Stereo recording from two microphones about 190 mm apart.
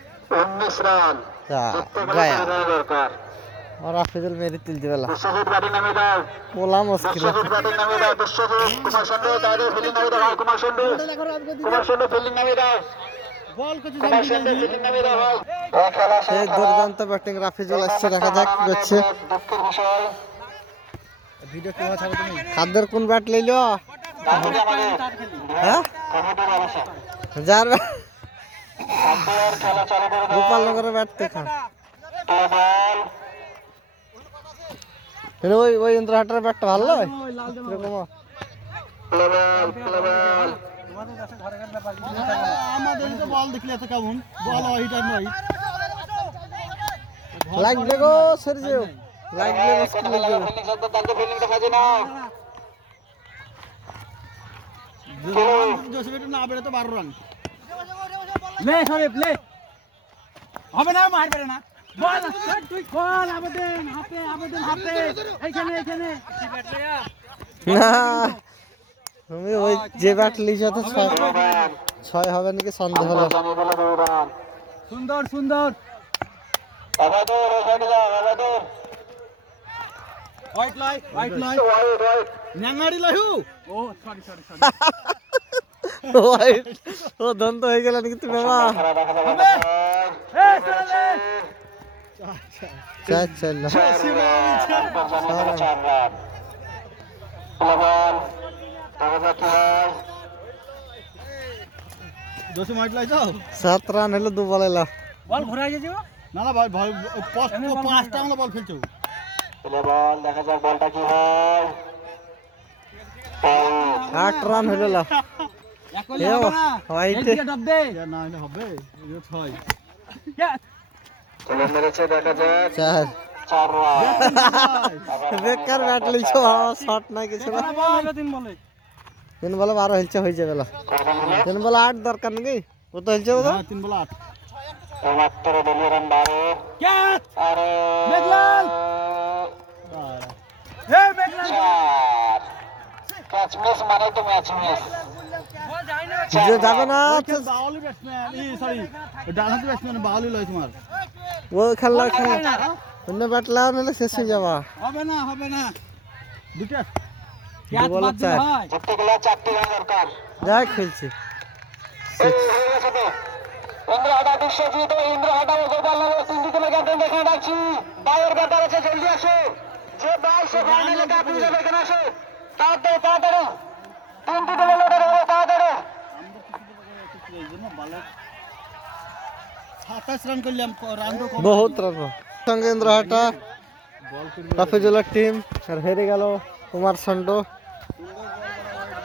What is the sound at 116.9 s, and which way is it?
Speech, 10° left (ahead or behind).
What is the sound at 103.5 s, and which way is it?
Speech, 20° left (ahead or behind).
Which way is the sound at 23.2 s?
5° left (ahead or behind).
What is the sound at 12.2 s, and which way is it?
A man's voice, 40° left (ahead or behind).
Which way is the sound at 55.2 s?
40° right (ahead or behind).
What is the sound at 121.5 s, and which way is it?
Speech, 60° right (ahead or behind).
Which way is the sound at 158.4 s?
30° left (ahead or behind).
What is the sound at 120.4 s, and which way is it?
Speech, 10° left (ahead or behind).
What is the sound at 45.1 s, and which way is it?
Speech, 10° right (ahead or behind).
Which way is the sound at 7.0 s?
5° right (ahead or behind).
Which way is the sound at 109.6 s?
40° right (ahead or behind).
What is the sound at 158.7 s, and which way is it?
A man's voice, 40° right (ahead or behind).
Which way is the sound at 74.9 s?
15° left (ahead or behind).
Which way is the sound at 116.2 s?
15° left (ahead or behind).